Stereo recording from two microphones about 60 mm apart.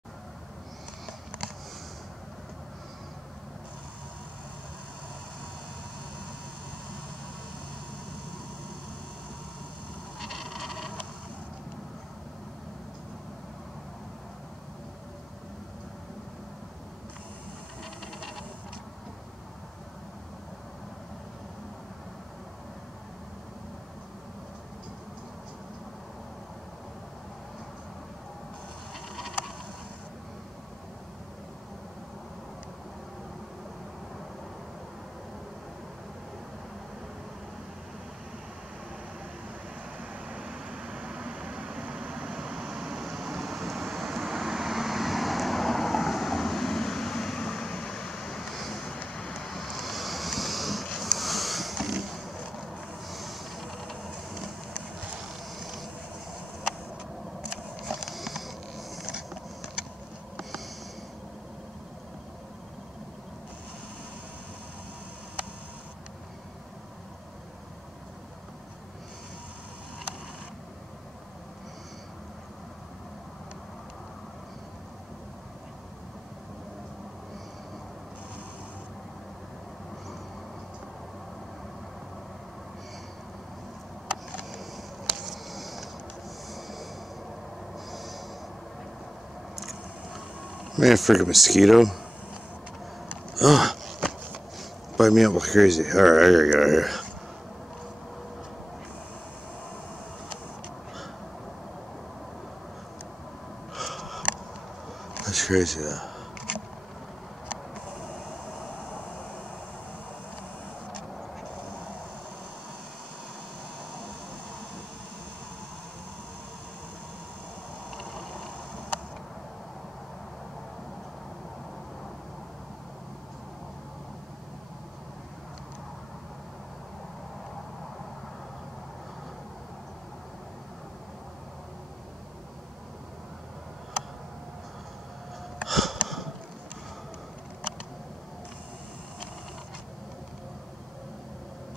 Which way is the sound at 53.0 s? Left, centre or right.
Centre.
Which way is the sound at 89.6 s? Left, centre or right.
Centre.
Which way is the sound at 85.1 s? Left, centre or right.
Centre.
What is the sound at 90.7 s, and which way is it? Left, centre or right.
Speech, centre.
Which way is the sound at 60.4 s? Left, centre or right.
Centre.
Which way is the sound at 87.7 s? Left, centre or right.
Centre.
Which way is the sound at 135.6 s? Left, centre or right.
Centre.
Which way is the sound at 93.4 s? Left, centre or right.
Centre.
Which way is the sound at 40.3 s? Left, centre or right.
Right.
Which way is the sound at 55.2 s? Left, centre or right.
Centre.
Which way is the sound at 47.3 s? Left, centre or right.
Centre.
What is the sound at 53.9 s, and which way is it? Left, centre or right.
Train, centre.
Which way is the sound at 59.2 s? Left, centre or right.
Centre.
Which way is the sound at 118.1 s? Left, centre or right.
Left.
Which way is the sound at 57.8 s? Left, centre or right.
Centre.